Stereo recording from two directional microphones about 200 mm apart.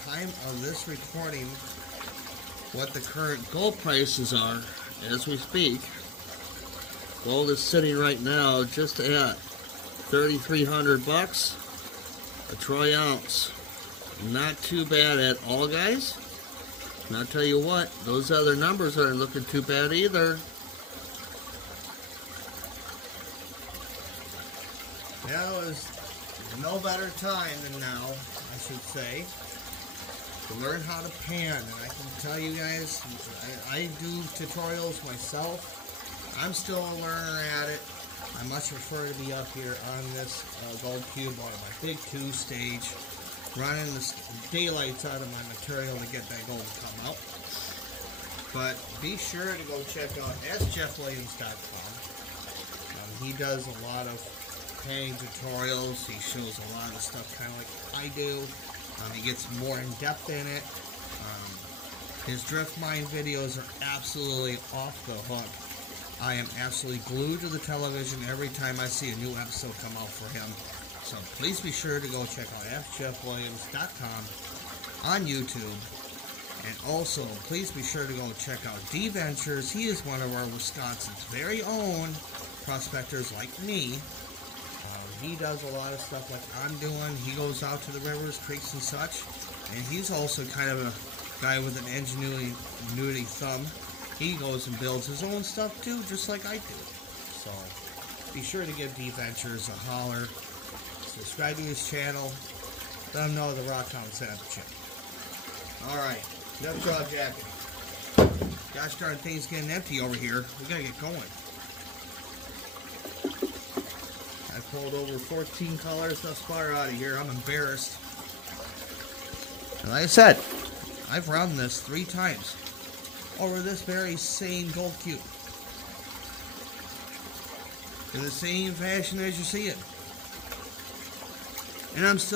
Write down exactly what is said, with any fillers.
Time of this recording, what the current gold prices are as we speak. Gold is sitting right now just at thirty-three hundred bucks a troy ounce. Not too bad at all, guys. And I'll tell you what, those other numbers aren't looking too bad either. Now is no better time than now, I should say, to learn how to pan. And I can tell you guys, I, I do tutorials myself. I'm still a learner at it. I much prefer to be up here on this uh, gold cube on my big two stage, running the daylights out of my material to get that gold to come out. But be sure to go check out ask jeff williams dot com. Um, he does a lot of panning tutorials. He shows a lot of stuff kind of like I do. Um, he gets more in depth in it. Um, his drift mine videos are absolutely off the hook. I am absolutely glued to the television every time I see a new episode come out for him. So please be sure to go check out ask jeff williams dot com on YouTube. And also, please be sure to go check out D Ventures. He is one of our Wisconsin's very own prospectors like me. Um, he does a lot of stuff like I'm doing. He goes out to the rivers, creeks, and such. And he's also kind of a guy with an ingenuity thumb. He goes and builds his own stuff too, just like I do. So be sure to give D Ventures a holler. Subscribe to his channel. Let him know the Rock Town sent you. Alright, enough jaw jacketing. Gosh darn thing's getting empty over here. We gotta get going. I pulled over fourteen colors thus far out of here. I'm embarrassed. And like I said, I've run this three times over this very same gold cube. In the same fashion as you see it. And I'm still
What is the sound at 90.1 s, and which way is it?
Speech, 65° left (ahead or behind).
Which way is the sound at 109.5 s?
55° left (ahead or behind).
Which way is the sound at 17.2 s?
65° left (ahead or behind).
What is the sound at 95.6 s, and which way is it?
Speech, 45° left (ahead or behind).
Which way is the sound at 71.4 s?
60° left (ahead or behind).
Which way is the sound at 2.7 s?
70° left (ahead or behind).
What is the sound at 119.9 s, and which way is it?
Speech, 60° left (ahead or behind).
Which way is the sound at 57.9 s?
40° left (ahead or behind).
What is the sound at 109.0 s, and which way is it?
Speech, 65° left (ahead or behind).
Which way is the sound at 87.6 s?
60° left (ahead or behind).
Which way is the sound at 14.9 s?
70° left (ahead or behind).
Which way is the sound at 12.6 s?
70° left (ahead or behind).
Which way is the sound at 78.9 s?
55° left (ahead or behind).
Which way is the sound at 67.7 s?
55° left (ahead or behind).